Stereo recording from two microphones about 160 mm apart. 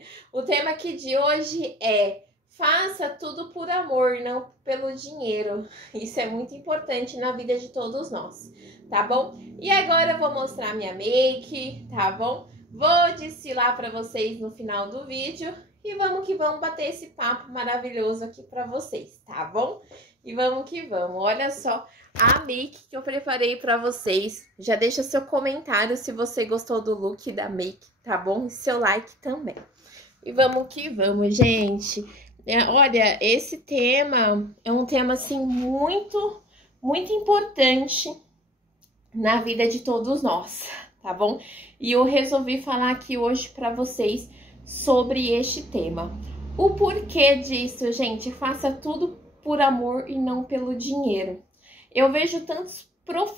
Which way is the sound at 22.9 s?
30° right (ahead or behind).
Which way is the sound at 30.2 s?
35° right (ahead or behind).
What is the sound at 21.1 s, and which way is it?
Speech, 90° right.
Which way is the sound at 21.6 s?
70° right (ahead or behind).